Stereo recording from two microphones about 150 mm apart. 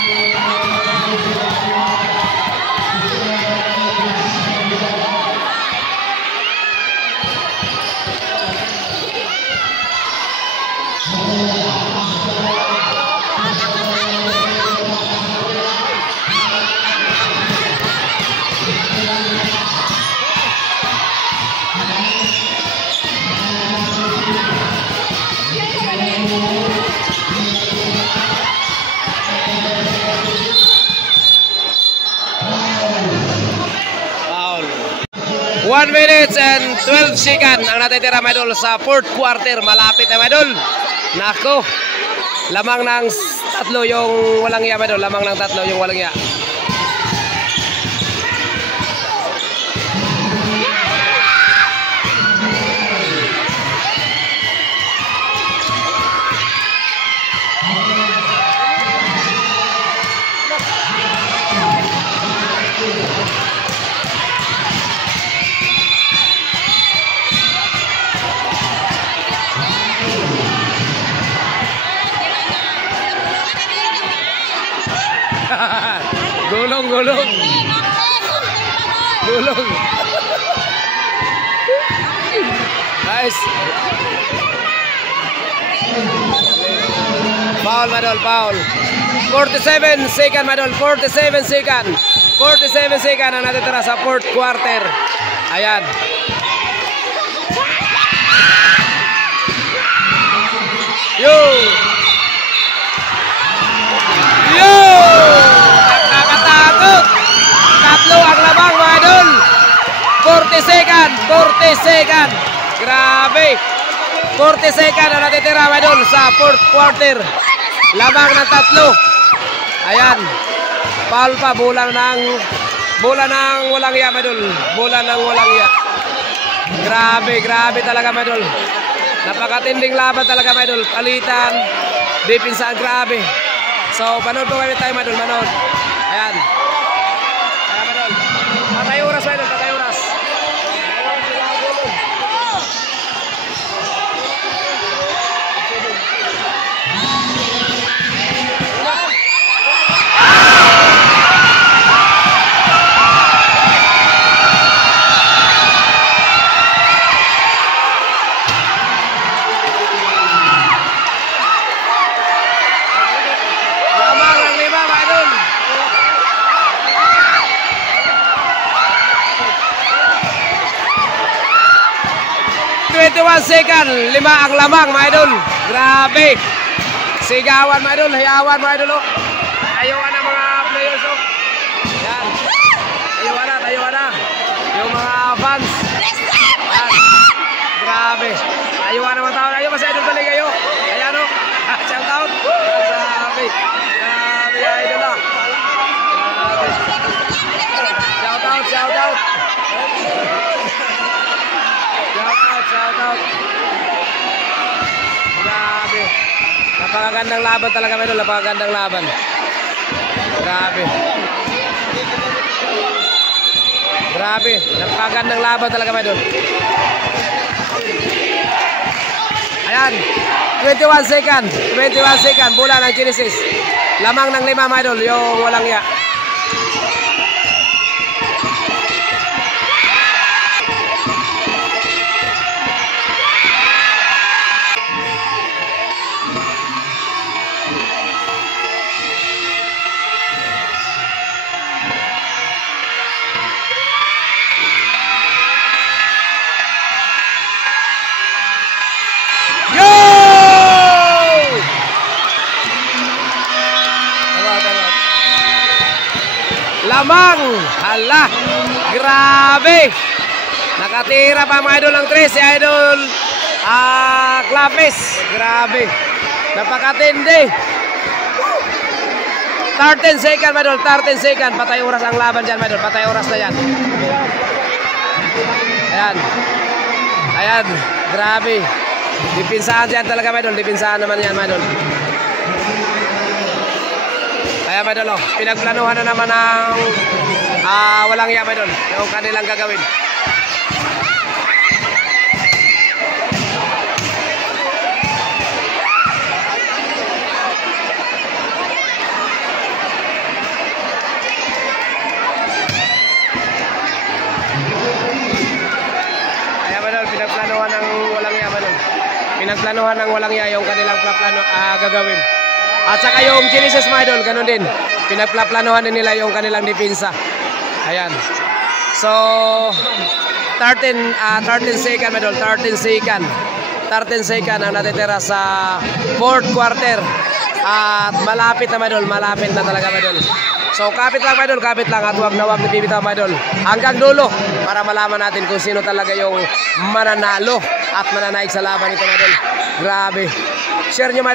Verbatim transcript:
one minutes and twelve seconds ang natitira, mga idol, sa fourth quarter. Malapit na, mga idol. Nako, lamang ng tatlo yung walang iya, mga idol. Lamang ng tatlo yung walang iya. Gulong, gulong. Gulong. Nice. Foul, madol, foul. forty-seven second, madol, forty-seven second. forty-seven second ang natitira sa fourth quarter. Ayan. Yo! Yo! Nakakatakot! Tatlo ang labang, mga idol. forty second, forty second. Grabe. forty second ang natitira, mga idol, sa fourth quarter. Labang ng tatlo. Ayan. Foul pa, bola ng bola ng walang iya, mga idol. Bola ng walang iya. Grabe, grabe talaga, mga idol. Napakatinding laban talaga, mga idol. Palitan, depensa, grabe. So, panood po kami tayo, madol, manood. Ayan. Ayan, madol. Patay oras, madol, patay oras. twenty-one second, lima ang lamang, mga idol. Grabe. Sigawan, mga idol, hayawan, mga idol. Oh. Ayawan ang mga players. Oh. Yan. Ayawan na, ayawan na. Yung mga fans. Yan. Grabe. Ayuwa naman tao na kayo. Mas idol talaga kayo. Ayan o. Shout out. Grabe. Grabe ya idol ah. Grabe. Shout out. Shout out. Shout out. Shout out. Grabe. Napakagandang laban talaga idol. Napakagandang laban. Grabe. Grabe. Napakagandang laban talaga idol. Ayan, twenty-one second, twenty-one second, bola ng Genesis. Lamang ng lima mga idol, yung walang ya. Lamang, hala, grabe. Nakatira pa mga idol ng tres, si idol ah, Claves, grabe. Napakatindi. thirteen second mga idol, thirteen second. Patay oras ang laban dyan mga idol, patay oras na yan. Ayan. Ayan, grabe. Dipinsahan dyan talaga mga idol, dipinsahan naman yan mga idol. Kaya mga idol, oh, pinagplanuhan na naman ng uh, walang iya mga idol, yung kanilang gagawin. Kaya mga idol, pinagplanuhan ng walang iya mga idol. Pinagplanuhan ng walang iya yung kanilang plano, uh, gagawin. At saka yung Genesis mga idol, ganun din. Pinagplaplanuhan din nila yung kanilang depensa. Ayan. So, thirteen, uh, thirteen second mga idol, thirteen second. thirteen second ang natitira sa fourth quarter. At malapit na mga idol, malapit na talaga mga idol. So, kapit lang mga idol, kapit lang. At huwag na huwag nabibitaw mga idol. Hanggang dulo para malaman natin kung sino talaga yung mananalo at mananaig sa laban nito mga idol. Grabe. Share nyo mga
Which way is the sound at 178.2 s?
25° left (ahead or behind).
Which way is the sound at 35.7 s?
5° left (ahead or behind).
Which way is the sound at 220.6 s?
20° left (ahead or behind).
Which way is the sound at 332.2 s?
10° left (ahead or behind).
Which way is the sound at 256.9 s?
10° left (ahead or behind).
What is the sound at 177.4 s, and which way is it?
Speech, 10° left (ahead or behind).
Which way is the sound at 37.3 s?
Centre (ahead or behind).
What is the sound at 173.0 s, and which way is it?
A man's voice, 5° left (ahead or behind).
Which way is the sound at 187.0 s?
60° left (ahead or behind).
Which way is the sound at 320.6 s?
Centre (ahead or behind).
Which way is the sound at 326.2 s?
5° right (ahead or behind).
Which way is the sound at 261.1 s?
10° left (ahead or behind).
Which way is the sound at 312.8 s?
5° left (ahead or behind).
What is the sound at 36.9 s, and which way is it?
Speech, 10° right (ahead or behind).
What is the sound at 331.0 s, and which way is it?
Speech, 5° right (ahead or behind).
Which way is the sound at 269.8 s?
Centre (ahead or behind).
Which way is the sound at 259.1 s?
10° left (ahead or behind).